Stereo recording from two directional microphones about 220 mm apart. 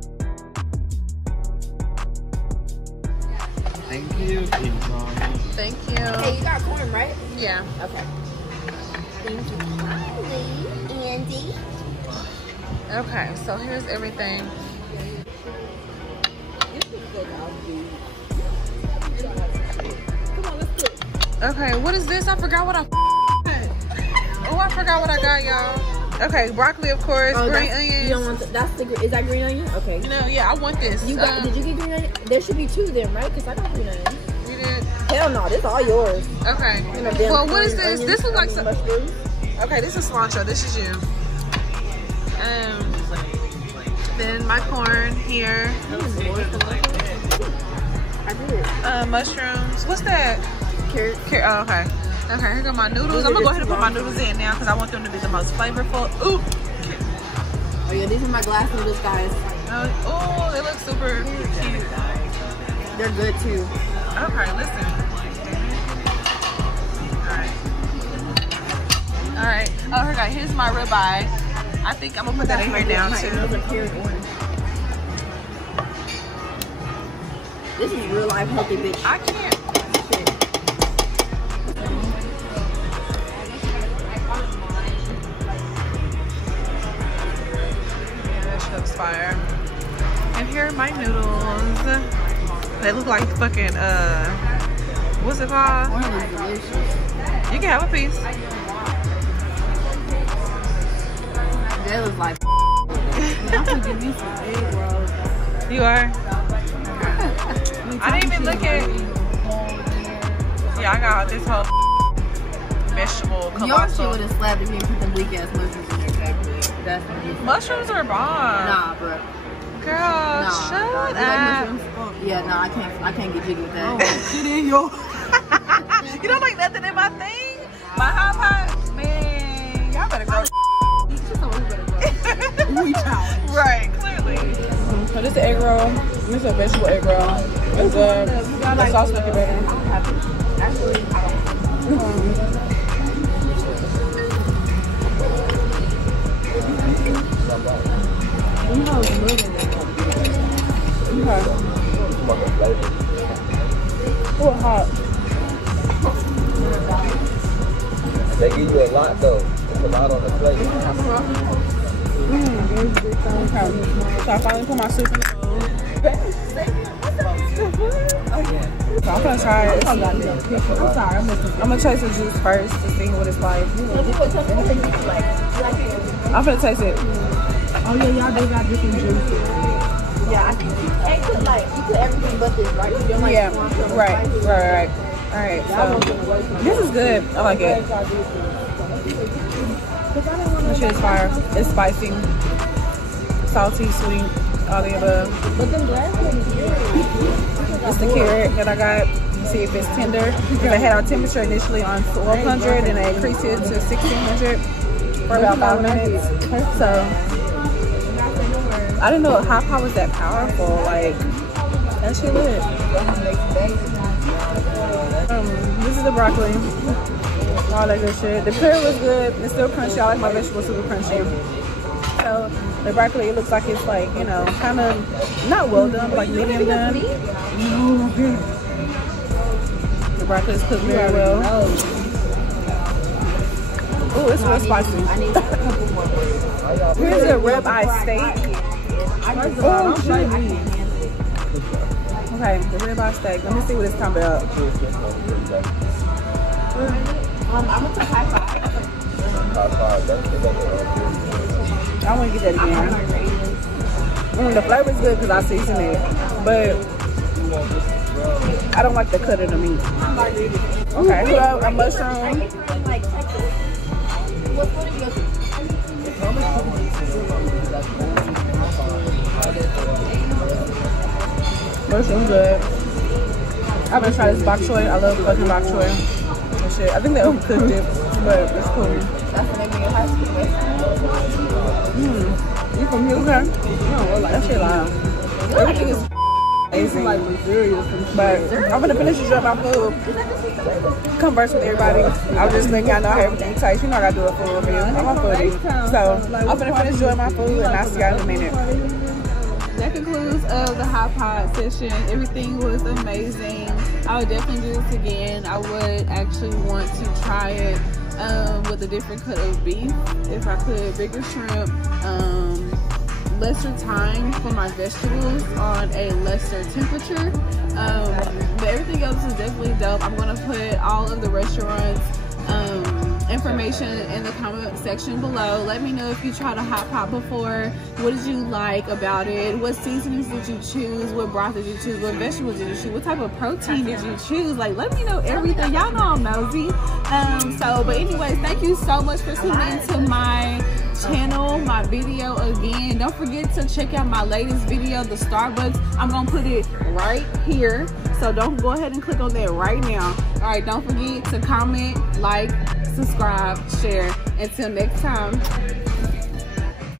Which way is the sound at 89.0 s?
Centre (ahead or behind).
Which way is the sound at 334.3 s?
5° right (ahead or behind).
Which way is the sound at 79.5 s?
Centre (ahead or behind).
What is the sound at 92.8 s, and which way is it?
Speech, centre (ahead or behind).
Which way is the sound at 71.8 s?
5° right (ahead or behind).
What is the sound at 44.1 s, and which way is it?
Speech, 15° right (ahead or behind).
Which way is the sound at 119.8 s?
Centre (ahead or behind).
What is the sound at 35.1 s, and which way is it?
Speech, 15° right (ahead or behind).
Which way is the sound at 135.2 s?
10° left (ahead or behind).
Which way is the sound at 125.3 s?
10° right (ahead or behind).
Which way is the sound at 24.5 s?
15° right (ahead or behind).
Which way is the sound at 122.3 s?
15° left (ahead or behind).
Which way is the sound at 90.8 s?
Centre (ahead or behind).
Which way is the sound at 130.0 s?
5° right (ahead or behind).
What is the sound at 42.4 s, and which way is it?
Music, 20° right (ahead or behind).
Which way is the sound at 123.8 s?
Centre (ahead or behind).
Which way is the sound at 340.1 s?
Centre (ahead or behind).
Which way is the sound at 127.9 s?
Centre (ahead or behind).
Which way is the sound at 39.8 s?
15° right (ahead or behind).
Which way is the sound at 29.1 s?
25° right (ahead or behind).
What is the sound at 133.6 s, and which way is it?
Music, centre (ahead or behind).